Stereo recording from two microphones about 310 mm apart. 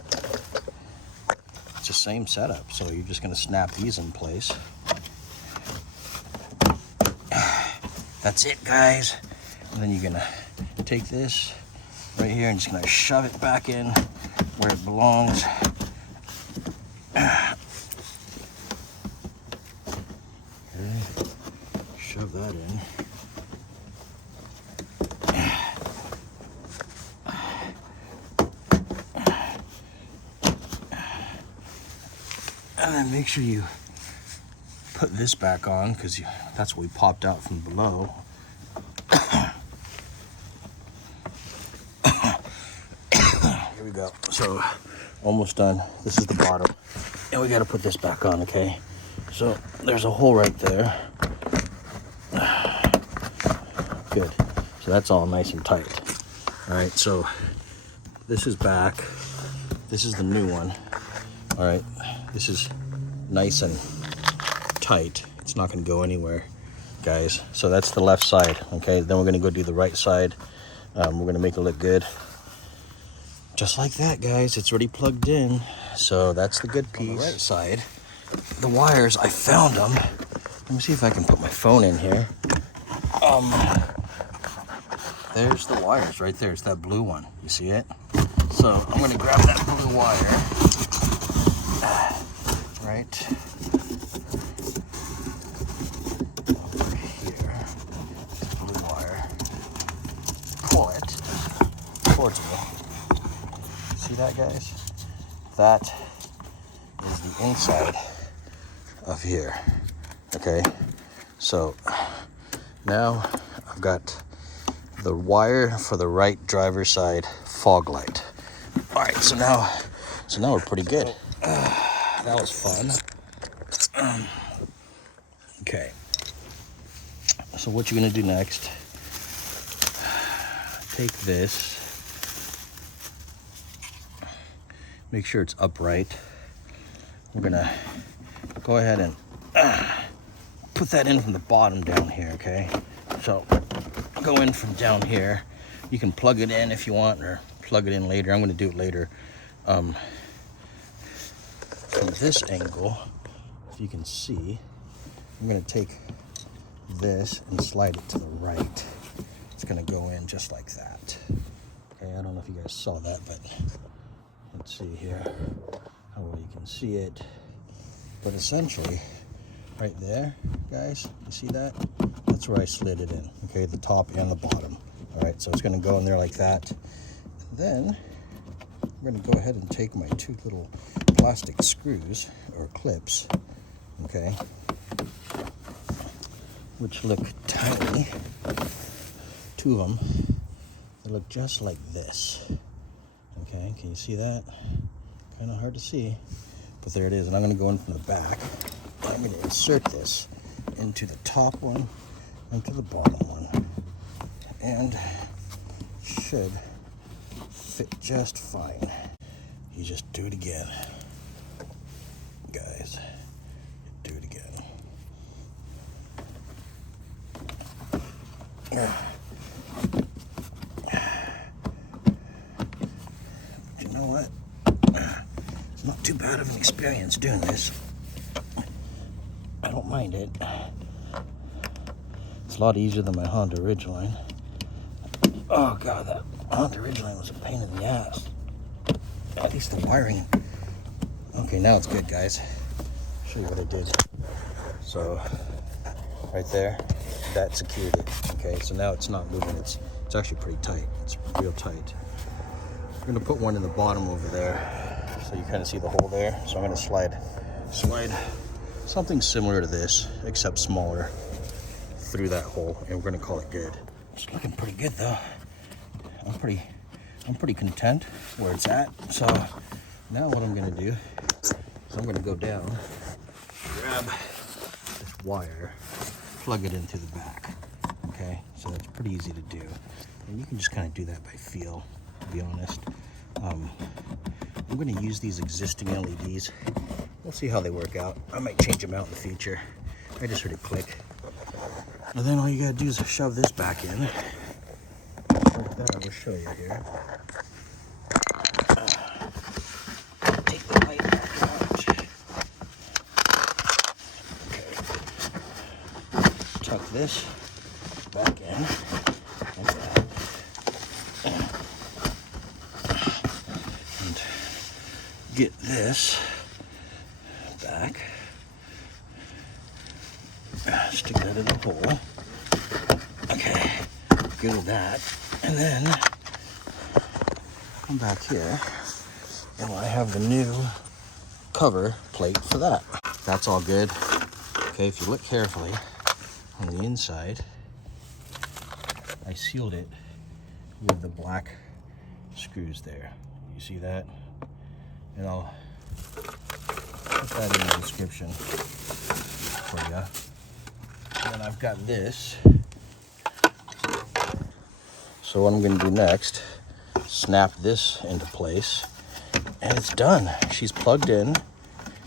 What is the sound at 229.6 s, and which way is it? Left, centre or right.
A man's voice, left.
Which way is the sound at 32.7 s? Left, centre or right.
Left.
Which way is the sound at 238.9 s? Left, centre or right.
Centre.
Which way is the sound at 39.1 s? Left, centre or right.
Left.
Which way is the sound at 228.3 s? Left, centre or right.
Centre.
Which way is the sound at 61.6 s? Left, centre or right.
Left.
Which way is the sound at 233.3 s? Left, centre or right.
Centre.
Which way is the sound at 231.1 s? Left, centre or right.
Centre.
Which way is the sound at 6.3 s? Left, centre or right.
Centre.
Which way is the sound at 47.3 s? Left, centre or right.
Centre.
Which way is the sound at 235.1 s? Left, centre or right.
Centre.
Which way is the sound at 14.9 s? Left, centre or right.
Left.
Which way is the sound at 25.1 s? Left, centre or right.
Left.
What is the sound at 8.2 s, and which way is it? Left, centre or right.
Speech, left.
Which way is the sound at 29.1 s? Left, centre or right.
Left.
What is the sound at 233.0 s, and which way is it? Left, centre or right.
Speech, centre.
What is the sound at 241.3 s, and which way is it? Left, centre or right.
A man's voice, left.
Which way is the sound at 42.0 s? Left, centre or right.
Left.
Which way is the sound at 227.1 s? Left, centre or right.
Centre.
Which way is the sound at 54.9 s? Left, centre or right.
Centre.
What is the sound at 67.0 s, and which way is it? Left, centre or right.
Speech, left.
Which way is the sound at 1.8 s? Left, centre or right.
Left.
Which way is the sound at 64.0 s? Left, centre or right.
Centre.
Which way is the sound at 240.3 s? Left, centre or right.
Centre.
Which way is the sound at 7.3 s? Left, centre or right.
Left.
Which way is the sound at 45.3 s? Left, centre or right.
Left.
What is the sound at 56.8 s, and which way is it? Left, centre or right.
Speech, left.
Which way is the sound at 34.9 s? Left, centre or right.
Left.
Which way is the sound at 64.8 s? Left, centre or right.
Left.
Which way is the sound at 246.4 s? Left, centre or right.
Centre.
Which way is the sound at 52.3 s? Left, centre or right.
Centre.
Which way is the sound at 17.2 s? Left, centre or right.
Left.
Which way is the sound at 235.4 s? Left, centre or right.
Left.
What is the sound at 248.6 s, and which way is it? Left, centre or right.
Speech, centre.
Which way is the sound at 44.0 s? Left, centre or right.
Centre.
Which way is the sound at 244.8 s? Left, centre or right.
Centre.